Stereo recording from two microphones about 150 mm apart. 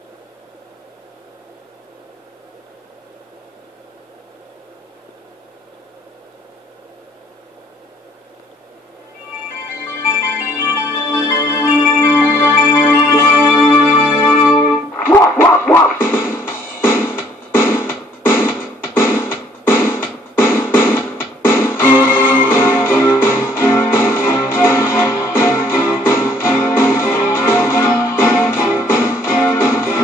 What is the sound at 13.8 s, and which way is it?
Music, 5° right (ahead or behind).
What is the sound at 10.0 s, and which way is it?
Music, 15° left (ahead or behind).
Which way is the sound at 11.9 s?
15° left (ahead or behind).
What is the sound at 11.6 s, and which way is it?
Music, 5° right (ahead or behind).